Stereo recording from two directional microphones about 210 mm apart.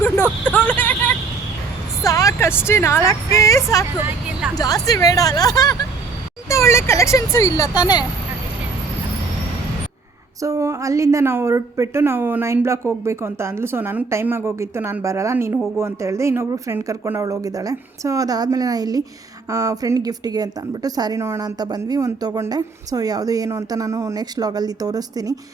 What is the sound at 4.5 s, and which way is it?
Speech, 15° left (ahead or behind).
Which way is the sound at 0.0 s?
10° left (ahead or behind).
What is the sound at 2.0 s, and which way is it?
A woman's voice, 15° left (ahead or behind).